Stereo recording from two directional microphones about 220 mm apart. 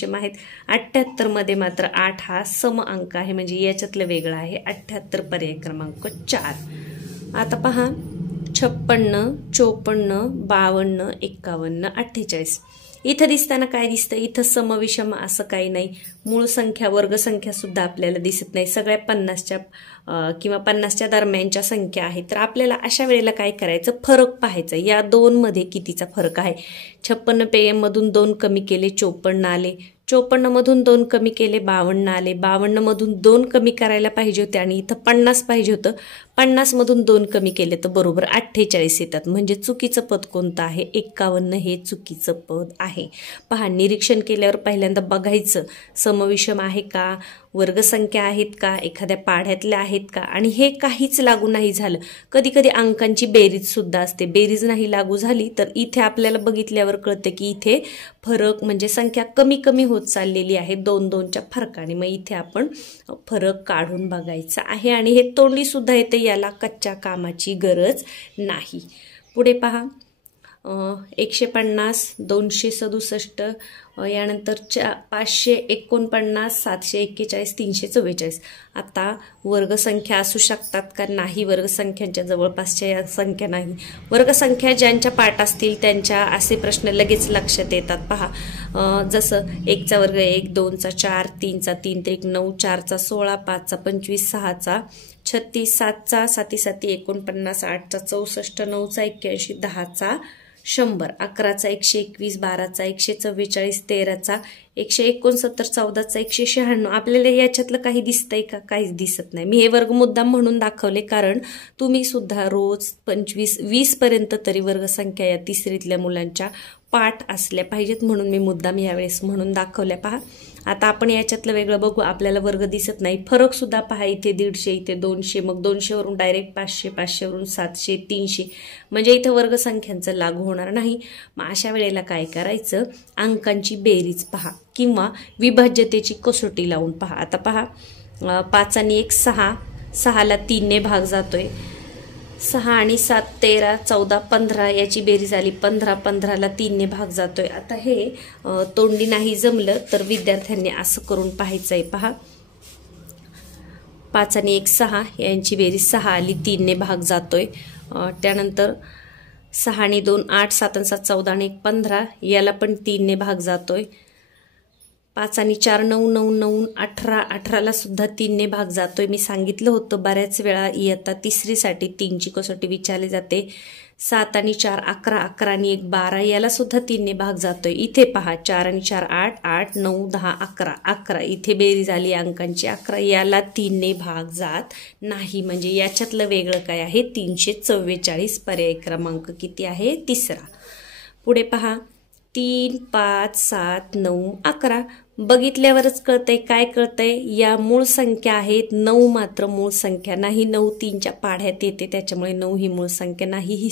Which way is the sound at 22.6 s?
45° left (ahead or behind).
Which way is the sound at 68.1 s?
35° left (ahead or behind).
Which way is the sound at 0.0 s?
50° left (ahead or behind).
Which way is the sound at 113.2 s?
50° left (ahead or behind).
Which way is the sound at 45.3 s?
50° left (ahead or behind).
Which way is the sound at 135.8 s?
50° left (ahead or behind).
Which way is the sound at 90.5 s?
50° left (ahead or behind).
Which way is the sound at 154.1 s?
50° left (ahead or behind).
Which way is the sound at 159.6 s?
50° left (ahead or behind).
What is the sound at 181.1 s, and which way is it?
A woman's voice, 50° left (ahead or behind).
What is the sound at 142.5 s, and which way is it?
A woman's voice, 50° left (ahead or behind).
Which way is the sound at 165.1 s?
55° left (ahead or behind).